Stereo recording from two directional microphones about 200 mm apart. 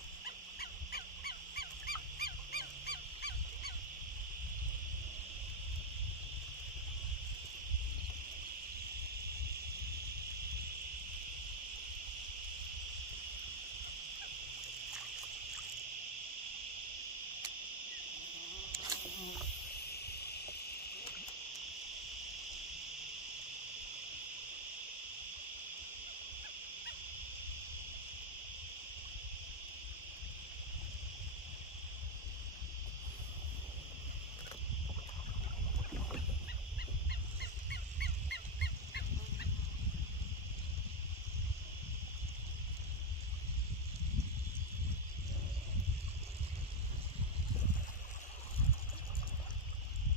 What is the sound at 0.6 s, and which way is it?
Fowl, 50° left (ahead or behind).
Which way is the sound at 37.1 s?
55° left (ahead or behind).